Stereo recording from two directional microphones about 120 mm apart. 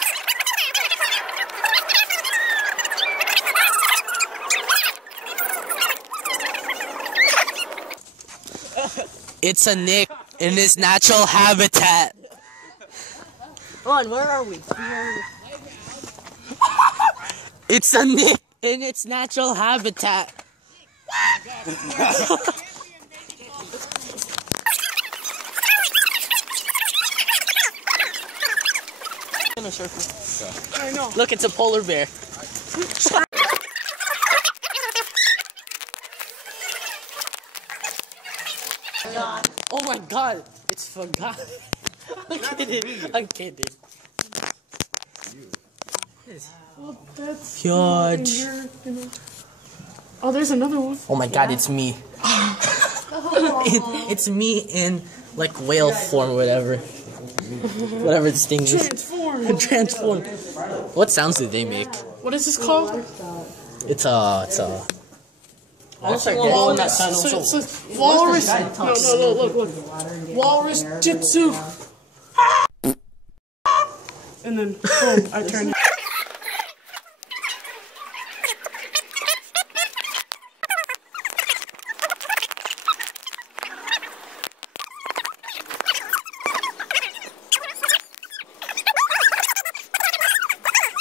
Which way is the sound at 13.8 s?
35° left (ahead or behind).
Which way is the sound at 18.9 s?
70° right (ahead or behind).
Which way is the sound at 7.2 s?
10° left (ahead or behind).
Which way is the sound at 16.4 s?
50° left (ahead or behind).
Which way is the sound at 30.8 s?
30° right (ahead or behind).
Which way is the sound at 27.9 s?
10° right (ahead or behind).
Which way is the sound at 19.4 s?
60° right (ahead or behind).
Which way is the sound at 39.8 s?
45° right (ahead or behind).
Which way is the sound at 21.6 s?
75° left (ahead or behind).